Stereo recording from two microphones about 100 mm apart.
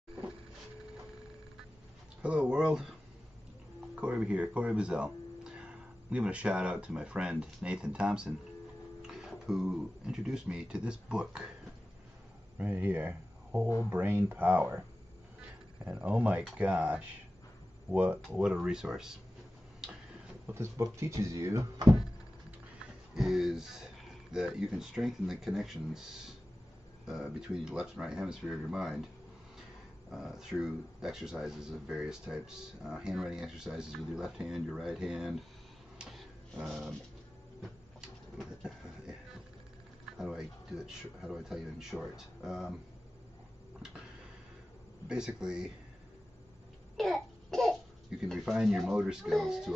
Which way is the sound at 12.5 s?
15° right (ahead or behind).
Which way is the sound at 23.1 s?
5° right (ahead or behind).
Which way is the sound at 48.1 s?
5° right (ahead or behind).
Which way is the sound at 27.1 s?
5° right (ahead or behind).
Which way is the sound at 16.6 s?
15° right (ahead or behind).